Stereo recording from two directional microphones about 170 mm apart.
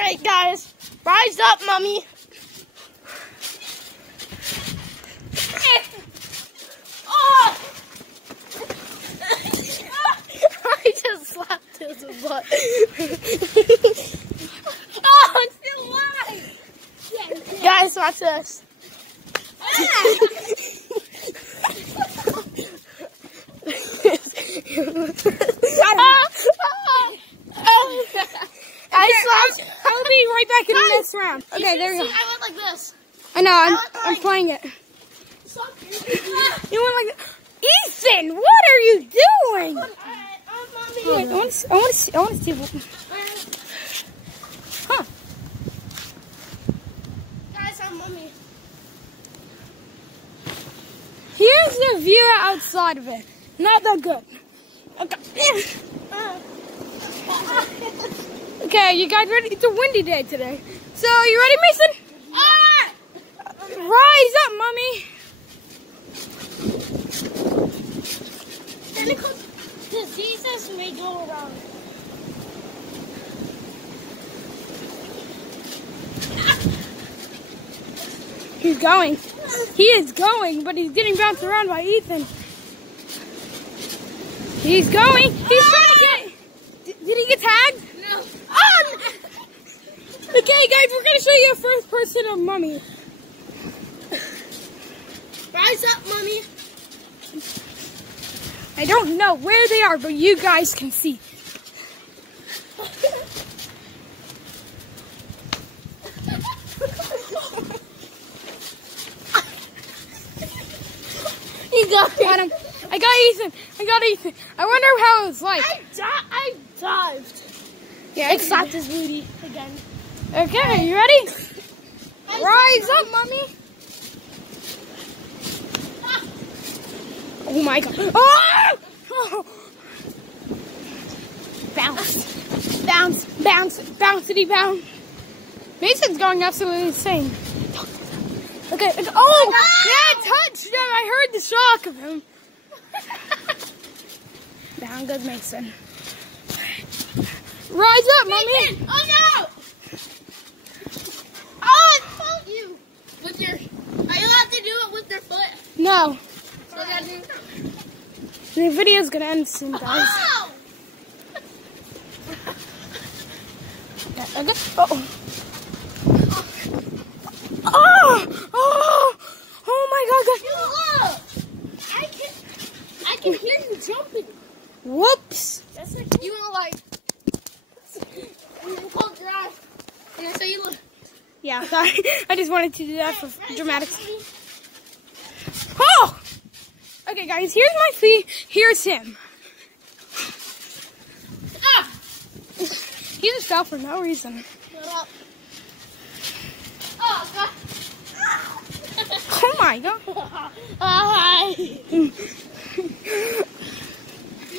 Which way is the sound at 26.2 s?
20° left (ahead or behind).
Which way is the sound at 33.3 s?
Centre (ahead or behind).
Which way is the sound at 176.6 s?
25° right (ahead or behind).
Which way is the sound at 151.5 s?
5° right (ahead or behind).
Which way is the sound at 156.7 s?
50° right (ahead or behind).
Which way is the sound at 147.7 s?
30° right (ahead or behind).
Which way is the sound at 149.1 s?
70° right (ahead or behind).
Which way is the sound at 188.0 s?
15° right (ahead or behind).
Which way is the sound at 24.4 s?
15° right (ahead or behind).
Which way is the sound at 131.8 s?
10° right (ahead or behind).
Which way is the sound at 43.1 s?
80° left.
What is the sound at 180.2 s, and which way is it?
Speech, 60° left (ahead or behind).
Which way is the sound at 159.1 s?
10° left (ahead or behind).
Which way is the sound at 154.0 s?
70° right (ahead or behind).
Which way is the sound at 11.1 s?
10° left (ahead or behind).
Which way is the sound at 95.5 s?
80° right.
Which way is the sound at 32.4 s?
25° right (ahead or behind).